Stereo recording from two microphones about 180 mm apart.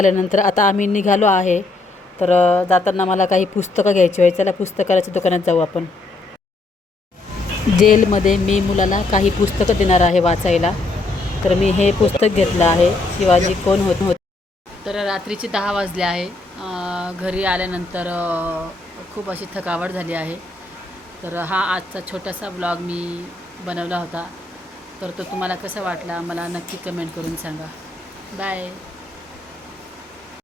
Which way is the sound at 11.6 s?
40° left (ahead or behind).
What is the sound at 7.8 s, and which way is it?
A woman's voice, 45° left (ahead or behind).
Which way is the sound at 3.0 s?
40° left (ahead or behind).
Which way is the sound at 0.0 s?
45° left (ahead or behind).